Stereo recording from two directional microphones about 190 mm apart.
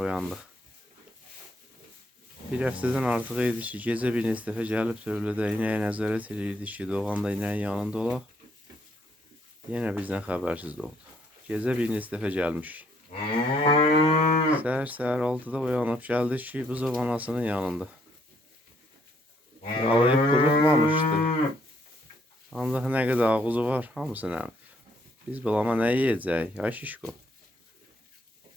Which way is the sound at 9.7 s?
5° right (ahead or behind).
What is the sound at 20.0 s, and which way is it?
Moo, 30° left (ahead or behind).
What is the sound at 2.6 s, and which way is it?
Speech, 5° right (ahead or behind).